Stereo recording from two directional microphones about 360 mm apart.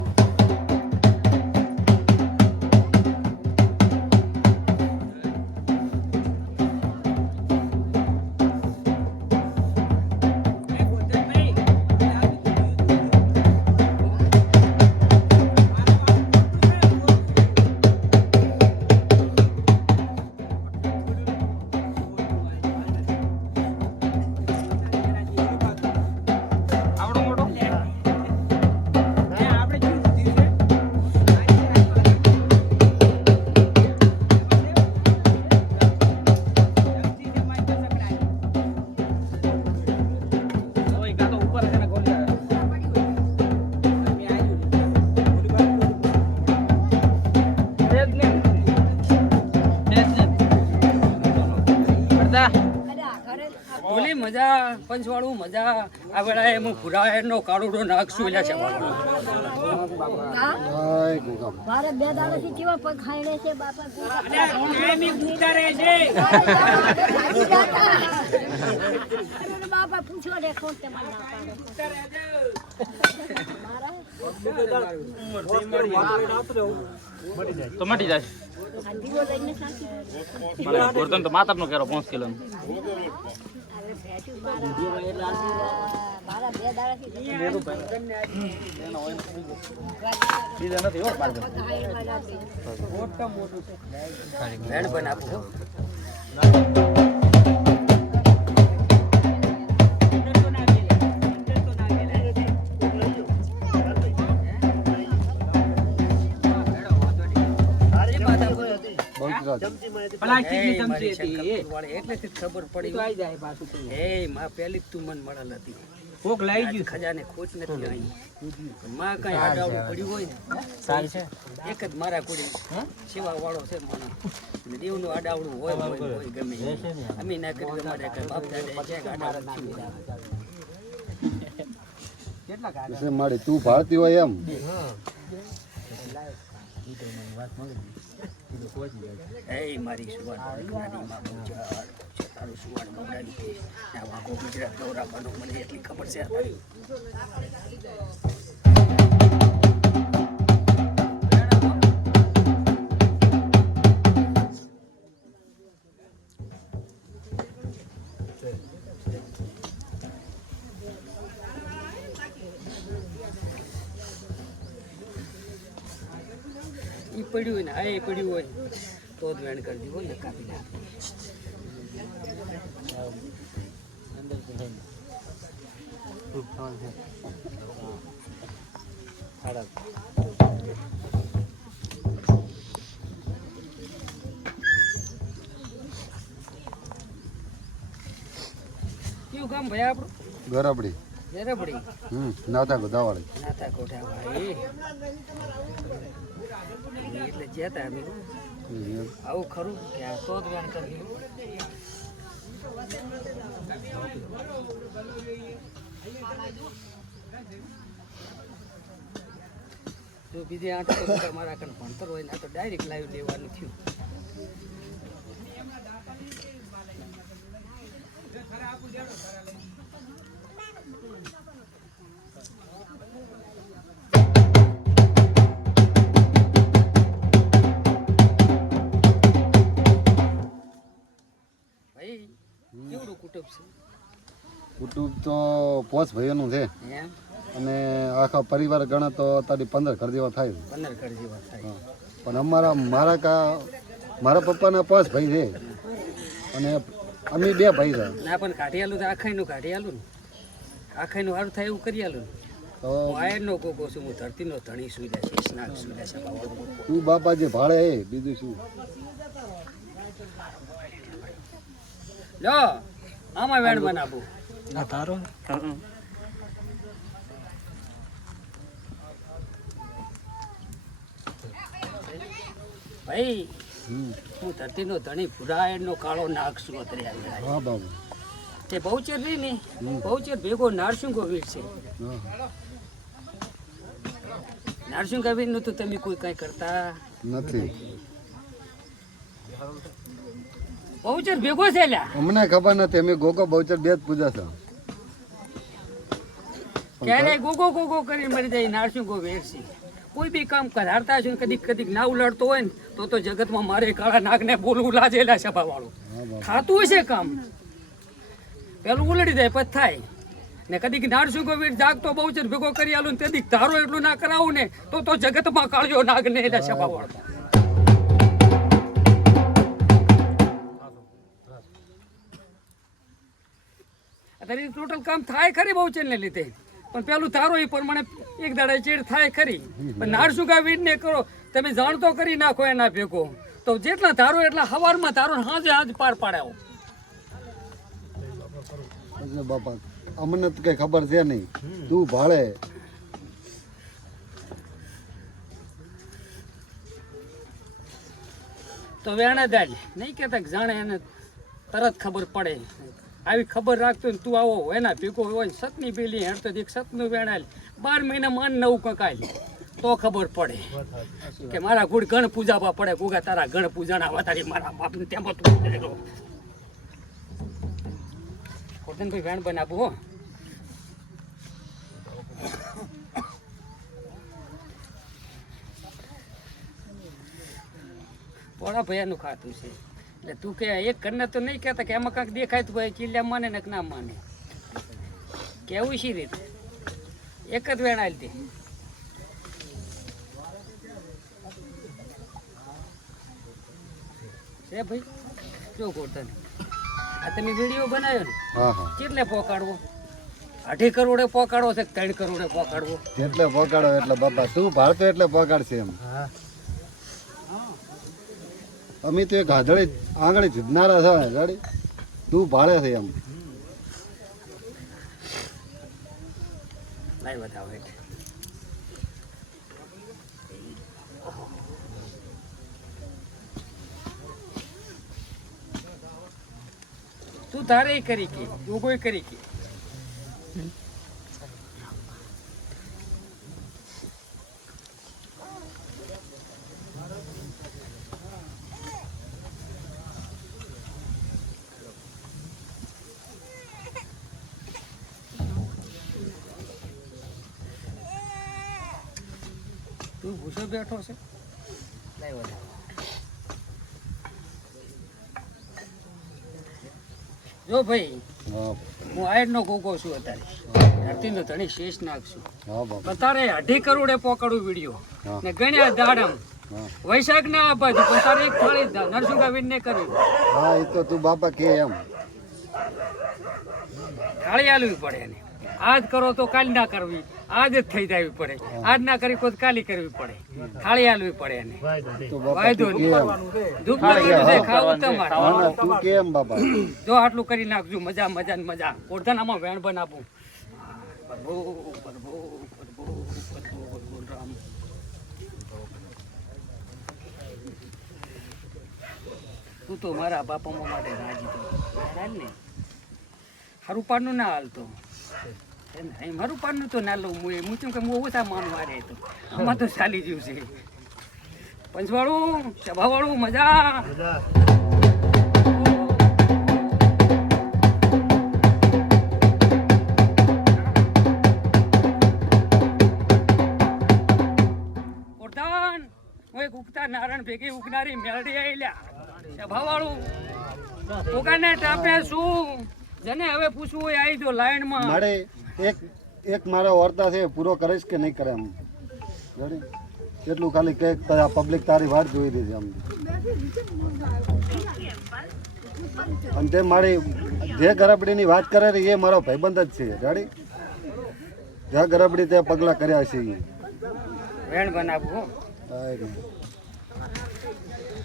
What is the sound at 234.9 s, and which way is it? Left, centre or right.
Speech, centre.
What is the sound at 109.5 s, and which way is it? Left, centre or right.
Snake, centre.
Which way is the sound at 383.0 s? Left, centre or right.
Left.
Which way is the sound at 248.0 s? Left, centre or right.
Centre.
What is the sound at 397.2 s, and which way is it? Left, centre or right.
A man's voice, centre.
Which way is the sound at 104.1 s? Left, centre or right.
Left.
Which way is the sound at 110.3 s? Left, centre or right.
Centre.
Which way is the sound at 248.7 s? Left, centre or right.
Left.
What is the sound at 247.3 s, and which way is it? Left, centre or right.
Speech, centre.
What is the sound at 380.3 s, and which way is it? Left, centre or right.
Speech, left.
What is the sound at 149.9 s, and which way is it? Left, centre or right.
Music, centre.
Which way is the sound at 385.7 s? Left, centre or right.
Left.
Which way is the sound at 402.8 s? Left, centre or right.
Right.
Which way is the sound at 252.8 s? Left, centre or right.
Centre.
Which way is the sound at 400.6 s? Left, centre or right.
Centre.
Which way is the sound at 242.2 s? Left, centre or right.
Centre.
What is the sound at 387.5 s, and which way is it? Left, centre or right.
Speech, left.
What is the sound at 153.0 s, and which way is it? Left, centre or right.
Music, left.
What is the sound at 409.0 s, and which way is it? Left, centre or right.
A man's voice, centre.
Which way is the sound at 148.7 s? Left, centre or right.
Left.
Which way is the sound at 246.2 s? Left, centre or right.
Centre.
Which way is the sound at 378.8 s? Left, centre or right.
Left.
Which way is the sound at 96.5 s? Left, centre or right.
Centre.